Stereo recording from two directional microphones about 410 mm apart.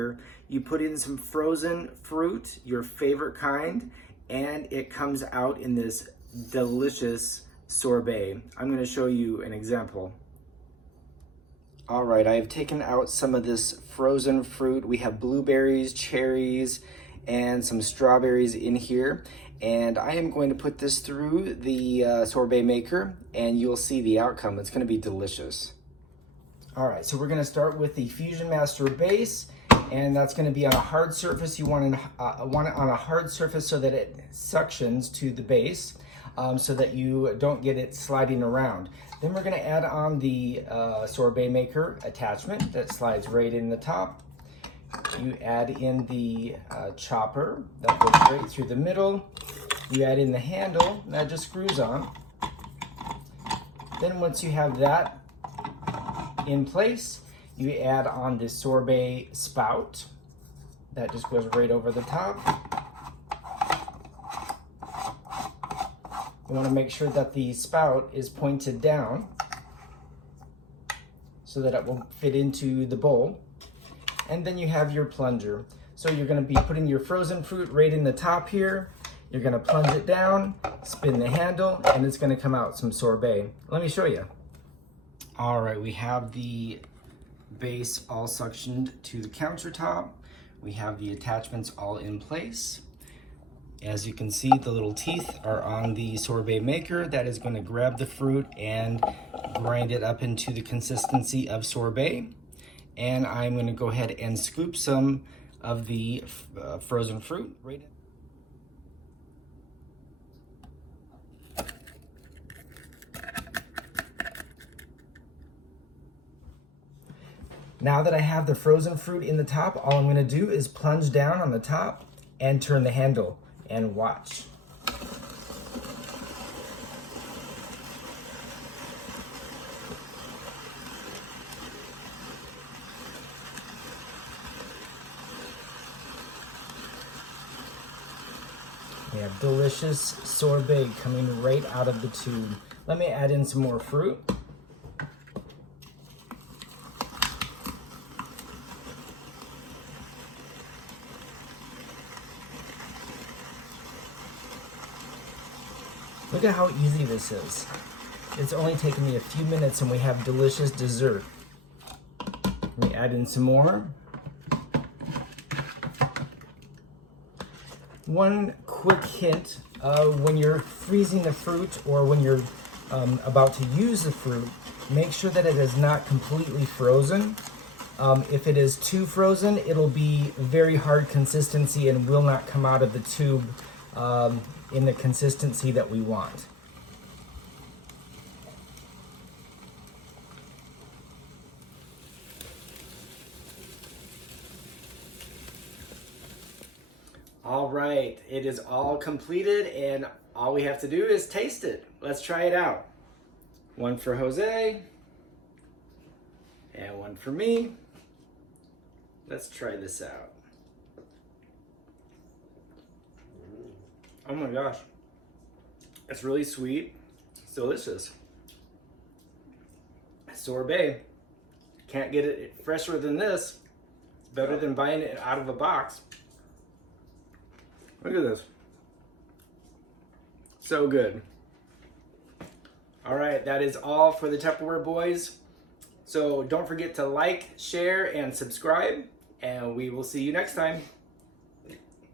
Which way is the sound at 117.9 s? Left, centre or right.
Right.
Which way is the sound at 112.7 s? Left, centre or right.
Centre.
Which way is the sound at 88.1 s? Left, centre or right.
Centre.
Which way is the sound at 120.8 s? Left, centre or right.
Right.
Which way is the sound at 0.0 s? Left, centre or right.
Centre.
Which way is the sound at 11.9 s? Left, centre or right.
Centre.